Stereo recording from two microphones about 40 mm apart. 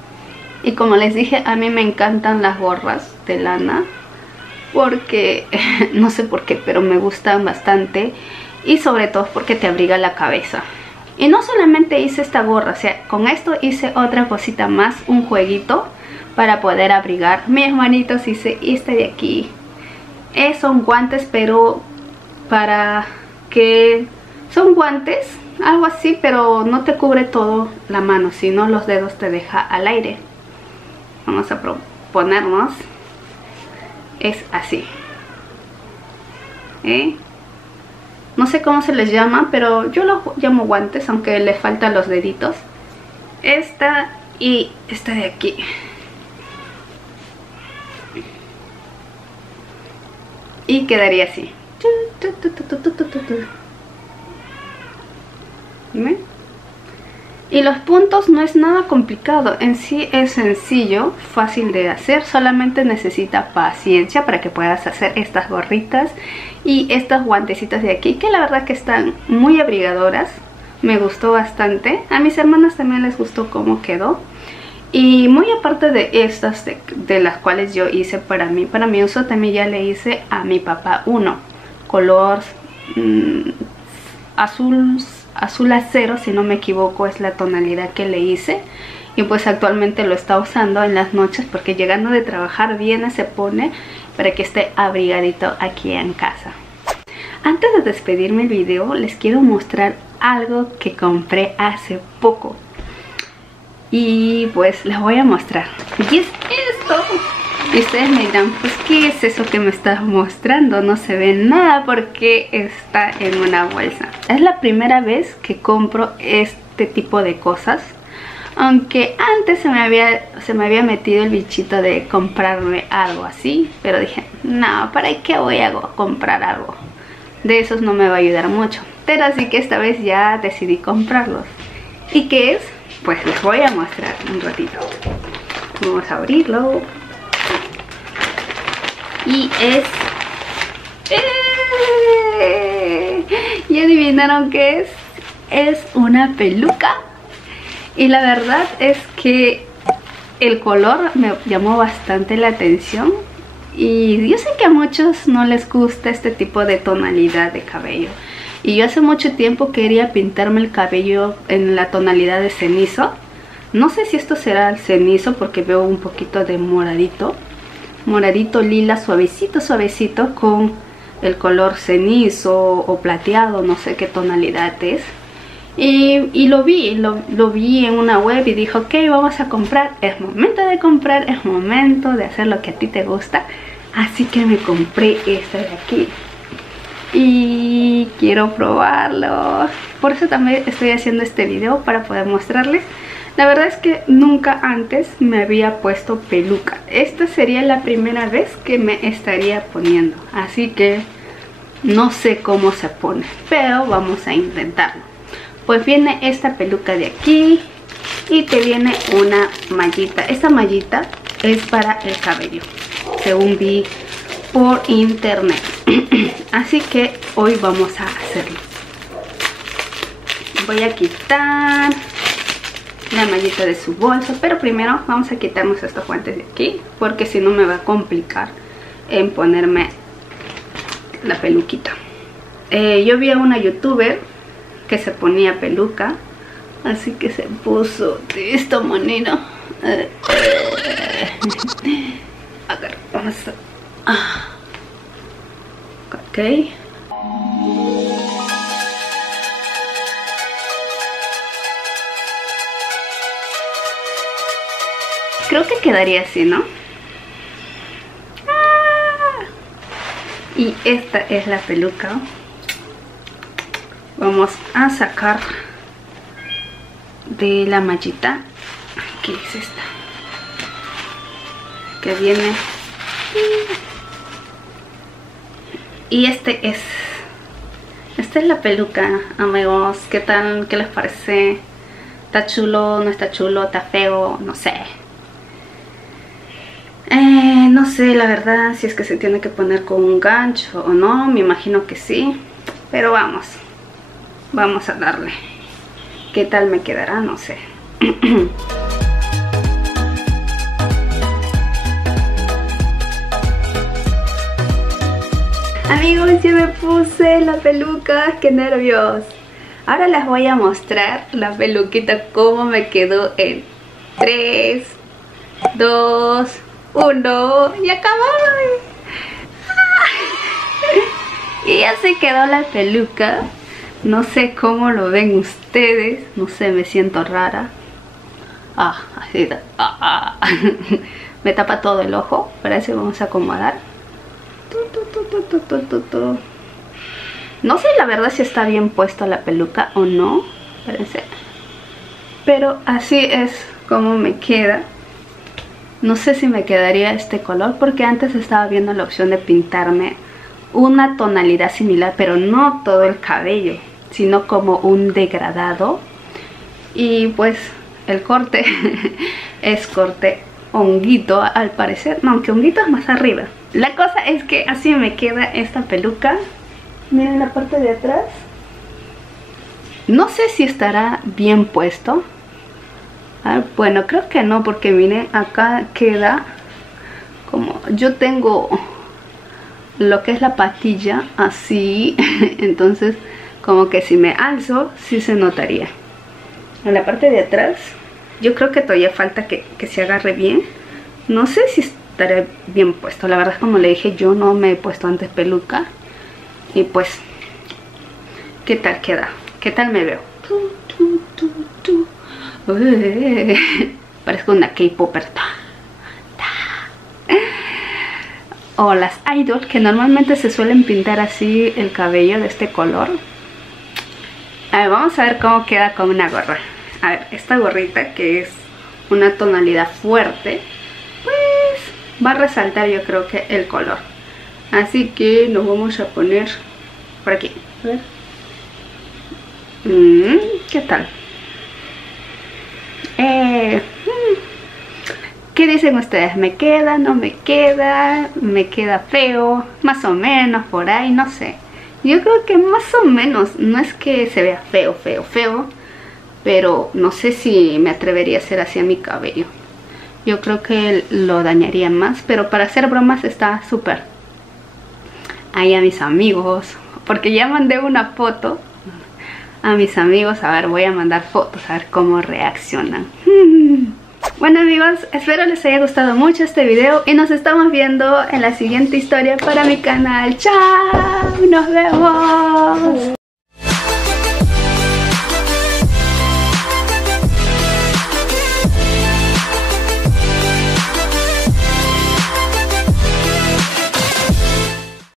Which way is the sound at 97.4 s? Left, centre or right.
Centre.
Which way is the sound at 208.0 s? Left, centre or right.
Centre.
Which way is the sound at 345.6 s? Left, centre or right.
Centre.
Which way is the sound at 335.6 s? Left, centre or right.
Centre.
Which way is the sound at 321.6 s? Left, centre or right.
Centre.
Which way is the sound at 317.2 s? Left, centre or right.
Right.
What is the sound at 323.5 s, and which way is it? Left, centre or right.
Speech, centre.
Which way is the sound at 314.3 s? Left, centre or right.
Right.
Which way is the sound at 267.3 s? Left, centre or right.
Centre.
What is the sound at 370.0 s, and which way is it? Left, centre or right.
Speech, centre.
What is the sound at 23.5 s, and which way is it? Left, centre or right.
Speech, centre.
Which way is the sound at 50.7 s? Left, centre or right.
Centre.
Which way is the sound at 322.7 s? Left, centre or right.
Centre.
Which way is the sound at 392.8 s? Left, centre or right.
Centre.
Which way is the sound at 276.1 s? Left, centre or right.
Centre.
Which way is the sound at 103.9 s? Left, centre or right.
Centre.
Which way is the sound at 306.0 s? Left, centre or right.
Centre.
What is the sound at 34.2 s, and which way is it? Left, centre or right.
A woman's voice, centre.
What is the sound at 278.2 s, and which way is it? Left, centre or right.
Speech, centre.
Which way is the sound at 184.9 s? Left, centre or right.
Centre.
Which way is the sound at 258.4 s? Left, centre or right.
Centre.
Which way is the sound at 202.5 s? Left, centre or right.
Centre.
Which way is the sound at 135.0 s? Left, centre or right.
Centre.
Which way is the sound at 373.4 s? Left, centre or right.
Centre.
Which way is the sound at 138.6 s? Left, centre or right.
Centre.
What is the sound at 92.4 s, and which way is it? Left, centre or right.
Speech, centre.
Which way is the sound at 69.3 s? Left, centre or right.
Centre.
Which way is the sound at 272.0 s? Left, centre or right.
Centre.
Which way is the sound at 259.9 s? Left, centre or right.
Centre.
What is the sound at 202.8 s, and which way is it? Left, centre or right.
A woman's voice, centre.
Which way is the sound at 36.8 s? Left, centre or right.
Centre.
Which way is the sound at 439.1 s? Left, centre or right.
Centre.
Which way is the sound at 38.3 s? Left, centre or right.
Centre.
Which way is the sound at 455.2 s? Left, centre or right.
Centre.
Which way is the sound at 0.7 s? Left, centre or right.
Centre.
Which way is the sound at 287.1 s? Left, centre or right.
Centre.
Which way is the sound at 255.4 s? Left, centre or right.
Centre.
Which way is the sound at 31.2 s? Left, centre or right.
Centre.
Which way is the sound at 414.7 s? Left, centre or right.
Centre.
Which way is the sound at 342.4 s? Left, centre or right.
Centre.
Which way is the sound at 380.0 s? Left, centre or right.
Centre.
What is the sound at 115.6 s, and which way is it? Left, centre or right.
Speech, centre.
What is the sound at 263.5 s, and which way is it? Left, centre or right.
Speech, centre.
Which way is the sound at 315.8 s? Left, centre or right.
Right.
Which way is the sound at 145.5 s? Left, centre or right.
Centre.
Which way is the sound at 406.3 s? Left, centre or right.
Centre.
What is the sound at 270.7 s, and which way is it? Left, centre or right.
Music, centre.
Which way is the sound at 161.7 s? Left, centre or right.
Centre.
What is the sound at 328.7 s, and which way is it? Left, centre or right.
Speech, centre.